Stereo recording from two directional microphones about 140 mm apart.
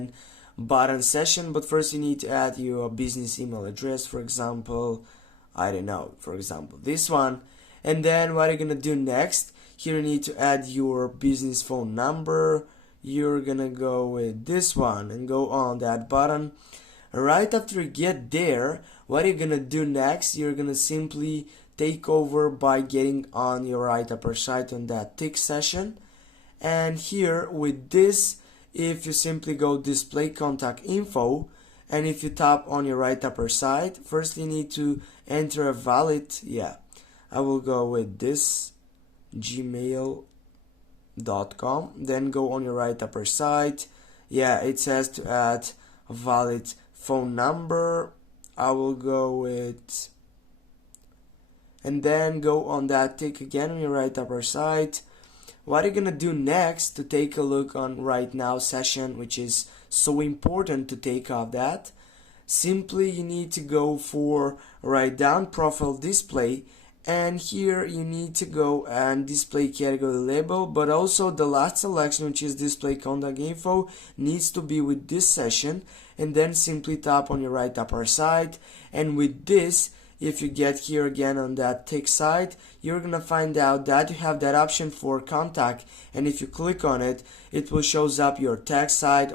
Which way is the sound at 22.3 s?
40° left (ahead or behind).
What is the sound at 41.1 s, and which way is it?
Speech, 40° left (ahead or behind).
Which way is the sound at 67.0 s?
40° left (ahead or behind).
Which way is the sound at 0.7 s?
40° left (ahead or behind).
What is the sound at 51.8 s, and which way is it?
Speech, 40° left (ahead or behind).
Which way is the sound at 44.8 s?
40° left (ahead or behind).